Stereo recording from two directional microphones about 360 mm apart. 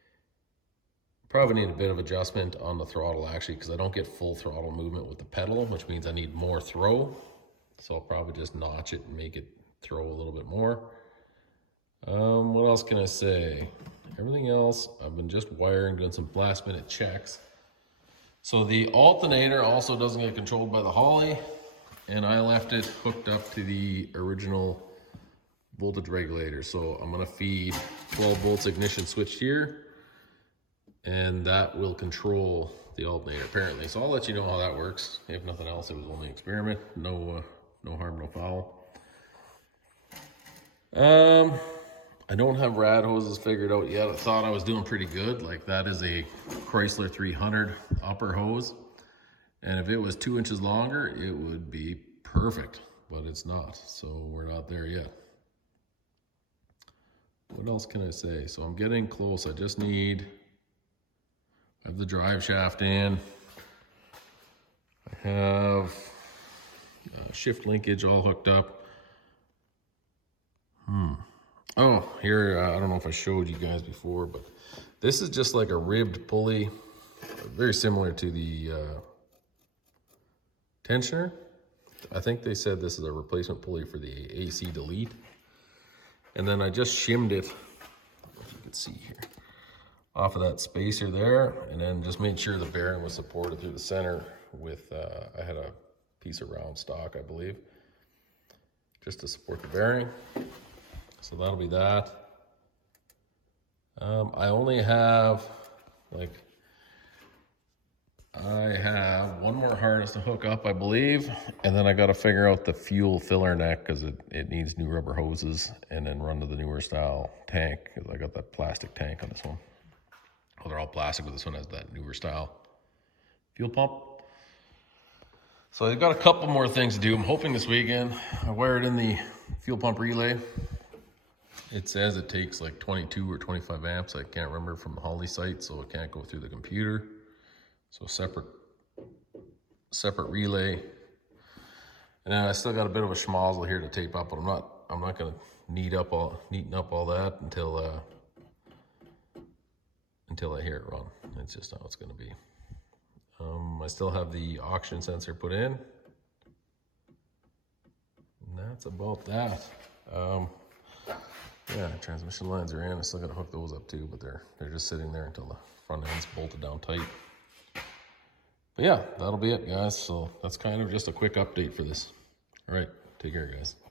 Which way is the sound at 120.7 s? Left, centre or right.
Centre.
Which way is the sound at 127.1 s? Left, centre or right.
Right.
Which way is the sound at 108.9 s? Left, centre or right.
Centre.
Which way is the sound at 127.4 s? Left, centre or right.
Centre.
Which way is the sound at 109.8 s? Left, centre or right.
Centre.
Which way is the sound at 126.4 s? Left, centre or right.
Centre.